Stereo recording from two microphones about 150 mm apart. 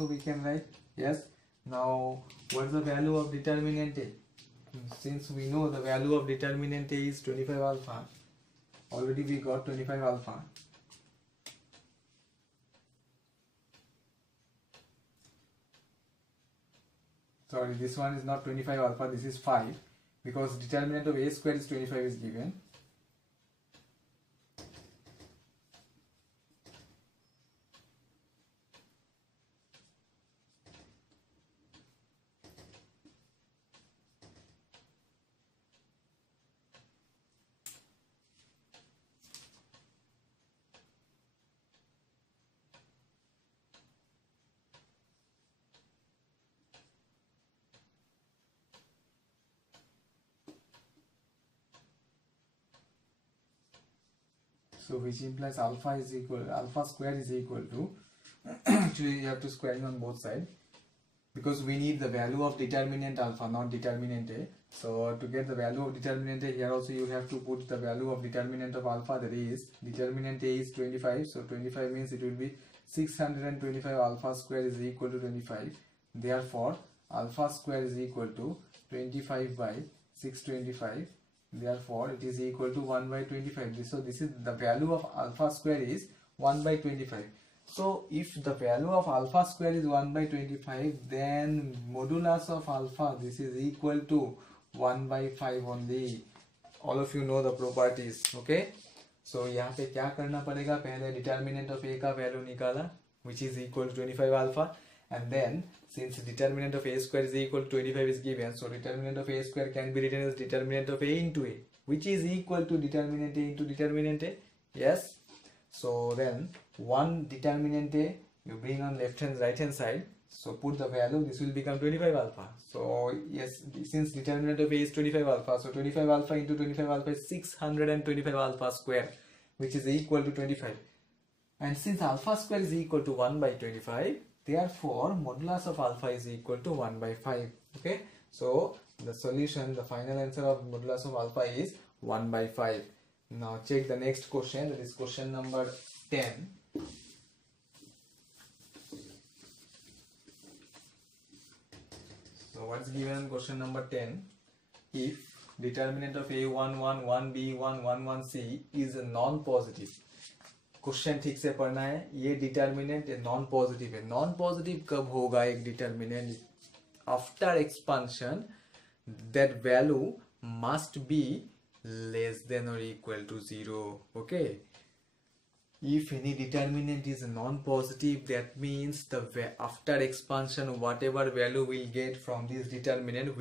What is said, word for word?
So we can write yes. Now what is the value of determinant A? Since we know the value of determinant A is twenty-five alpha, already we got twenty-five alpha. Sorry, this one is not twenty-five alpha, this is five, because determinant of A square is twenty-five is given. So which implies alpha is equal, alpha square is equal to, actually you have to squaring on both sides, because we need the value of determinant alpha, not determinant A. So to get the value of determinant A, here also you have to put the value of determinant of alpha, that is determinant A is twenty-five, so twenty-five means it will be six hundred twenty-five alpha square is equal to twenty-five. Therefore alpha square is equal to twenty-five by six hundred twenty-five. Therefore it is equal to one by twenty-five. So this is the value of alpha square is one by twenty-five. So if the value of alpha square is one by twenty-five, then modulus of alpha, this is equal to one by five only. All of you know the properties. Okay, so यहाँ पे क्या करना पड़ेगा, पहले determinant of A का value निकाला, which is equal to twenty-five alpha, and then since determinant of A square is equal to twenty-five is given, so determinant of A square can be written as determinant of A into A, which is equal to determinant A into determinant A. Yes. So then one determinant A you bring on left hand right hand side, so put the value, this will become twenty-five alpha. So yes, since determinant of A is twenty-five alpha, so twenty-five alpha into twenty-five alpha is six hundred twenty-five alpha square, which is equal to twenty-five. And since alpha square is equal to one by twenty-five, therefore modulus of alpha is equal to one by five. Okay, so the solution, the final answer of modulus of alpha is one by five. Now check the next question, that is question number ten. So what's given in question number ten? If determinant of A one one, one B one, one one C is a non-positive. Question ठीक से पढ़ना है, ये determinant non positive है. Non positive कब होगा एक determinant? After expansion that value must be less than और equal to zero. Okay, if any determinant is non-positive, that means the after expansion whatever value we'll get from this determinant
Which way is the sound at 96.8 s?
5° left (ahead or behind).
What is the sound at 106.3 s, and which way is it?
Speech, 10° left (ahead or behind).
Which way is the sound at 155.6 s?
20° right (ahead or behind).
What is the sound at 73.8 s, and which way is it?
Speech, 15° right (ahead or behind).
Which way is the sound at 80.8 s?
15° right (ahead or behind).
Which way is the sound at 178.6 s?
5° right (ahead or behind).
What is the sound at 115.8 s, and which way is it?
Speech, 10° left (ahead or behind).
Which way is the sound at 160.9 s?
30° right (ahead or behind).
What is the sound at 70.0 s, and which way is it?
Speech, 15° right (ahead or behind).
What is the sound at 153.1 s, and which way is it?
Speech, 10° right (ahead or behind).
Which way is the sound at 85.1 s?
15° right (ahead or behind).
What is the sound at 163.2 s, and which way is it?
Speech, 25° right (ahead or behind).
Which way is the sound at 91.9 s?
10° right (ahead or behind).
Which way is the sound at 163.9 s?
Centre (ahead or behind).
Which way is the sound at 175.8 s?
5° left (ahead or behind).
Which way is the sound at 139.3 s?
15° left (ahead or behind).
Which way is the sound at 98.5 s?
5° left (ahead or behind).